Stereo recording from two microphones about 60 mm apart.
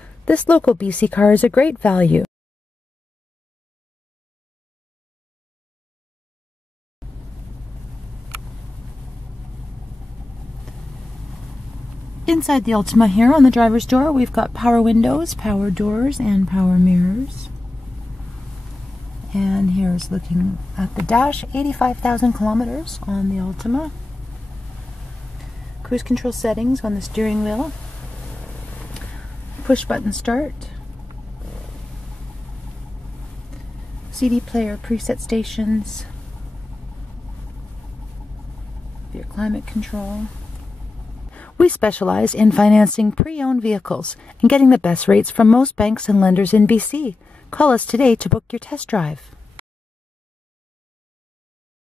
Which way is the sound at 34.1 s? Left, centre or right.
Centre.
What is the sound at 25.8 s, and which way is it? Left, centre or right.
Speech, centre.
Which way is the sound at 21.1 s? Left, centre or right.
Left.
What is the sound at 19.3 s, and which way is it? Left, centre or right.
Speech, centre.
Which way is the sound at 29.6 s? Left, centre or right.
Centre.